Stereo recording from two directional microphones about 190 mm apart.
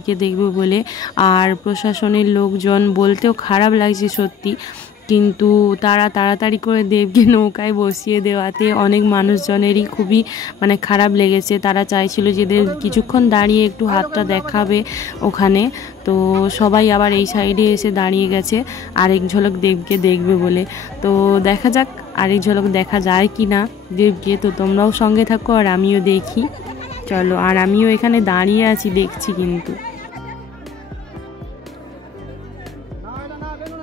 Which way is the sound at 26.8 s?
35° left (ahead or behind).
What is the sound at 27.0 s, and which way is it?
A woman's voice, 10° left (ahead or behind).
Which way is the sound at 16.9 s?
20° left (ahead or behind).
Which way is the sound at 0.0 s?
20° left (ahead or behind).